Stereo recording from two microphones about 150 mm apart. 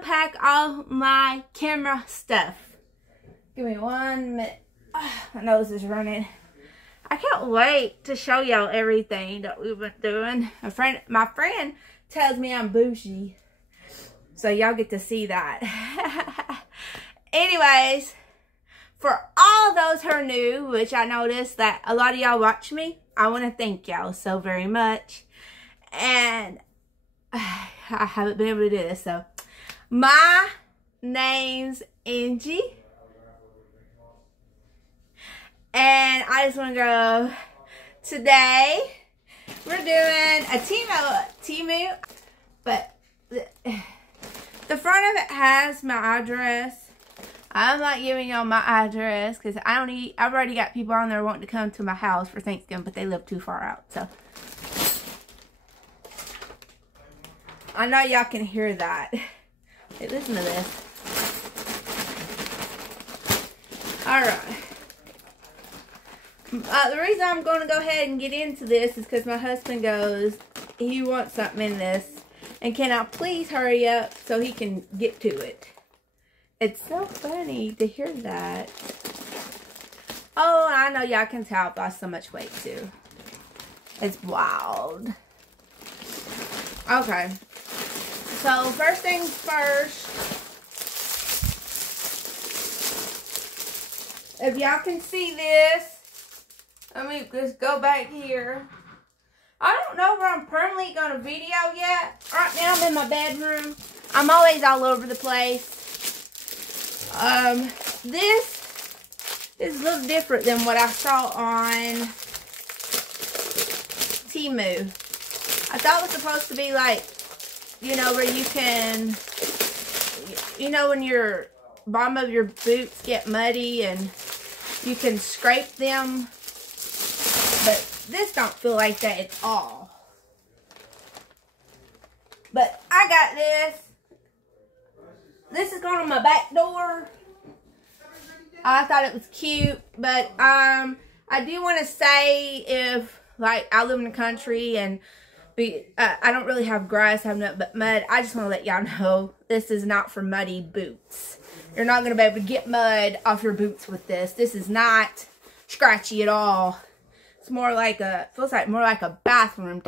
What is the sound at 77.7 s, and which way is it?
Speech, centre (ahead or behind).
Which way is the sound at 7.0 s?
5° right (ahead or behind).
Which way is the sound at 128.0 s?
10° right (ahead or behind).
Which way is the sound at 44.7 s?
5° right (ahead or behind).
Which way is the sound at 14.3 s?
15° right (ahead or behind).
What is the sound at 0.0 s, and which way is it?
Speech, 5° right (ahead or behind).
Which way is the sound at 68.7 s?
5° right (ahead or behind).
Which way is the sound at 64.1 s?
5° left (ahead or behind).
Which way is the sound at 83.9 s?
20° right (ahead or behind).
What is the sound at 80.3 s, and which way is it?
A woman's voice, 10° right (ahead or behind).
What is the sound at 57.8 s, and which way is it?
Speech, 15° right (ahead or behind).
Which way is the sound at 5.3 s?
15° right (ahead or behind).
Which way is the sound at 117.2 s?
Centre (ahead or behind).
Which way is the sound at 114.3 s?
5° right (ahead or behind).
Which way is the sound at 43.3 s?
10° right (ahead or behind).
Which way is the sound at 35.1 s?
10° right (ahead or behind).